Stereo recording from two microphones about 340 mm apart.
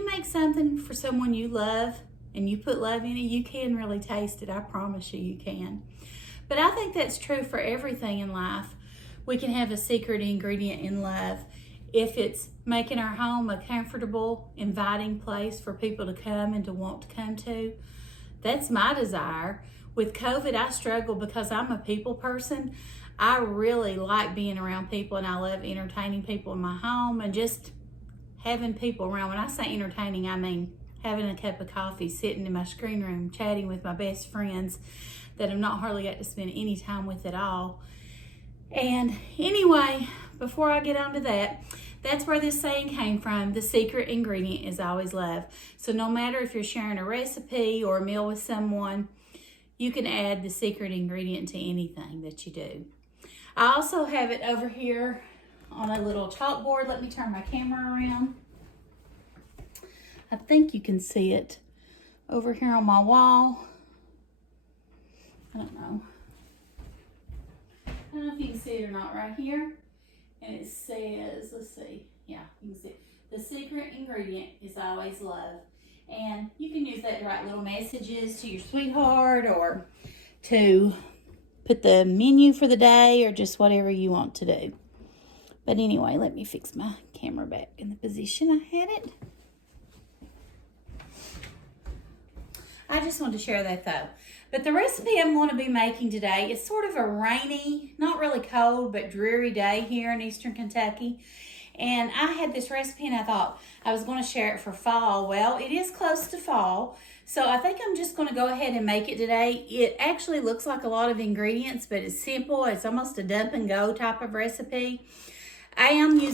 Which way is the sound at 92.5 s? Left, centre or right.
Centre.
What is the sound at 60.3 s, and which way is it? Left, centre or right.
Speech, left.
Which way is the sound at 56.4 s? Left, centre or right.
Centre.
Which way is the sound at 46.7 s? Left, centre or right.
Centre.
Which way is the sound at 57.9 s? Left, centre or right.
Left.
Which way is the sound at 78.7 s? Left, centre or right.
Left.